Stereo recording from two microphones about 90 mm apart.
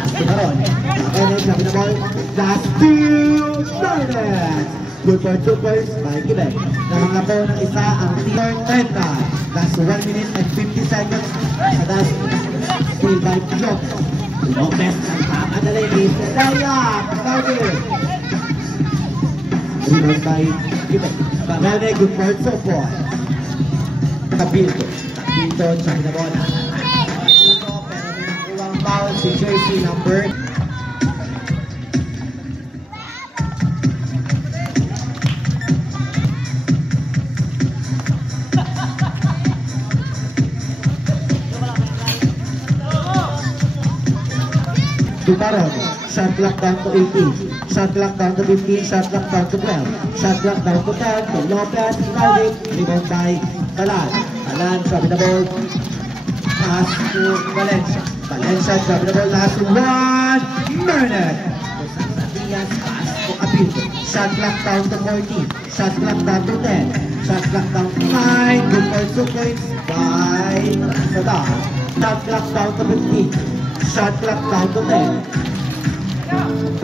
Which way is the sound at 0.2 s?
5° right (ahead or behind).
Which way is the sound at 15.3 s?
Centre (ahead or behind).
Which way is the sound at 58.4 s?
Centre (ahead or behind).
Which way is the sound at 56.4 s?
Centre (ahead or behind).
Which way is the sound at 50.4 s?
5° left (ahead or behind).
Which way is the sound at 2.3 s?
5° right (ahead or behind).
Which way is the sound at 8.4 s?
Centre (ahead or behind).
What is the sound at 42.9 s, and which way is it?
Music, centre (ahead or behind).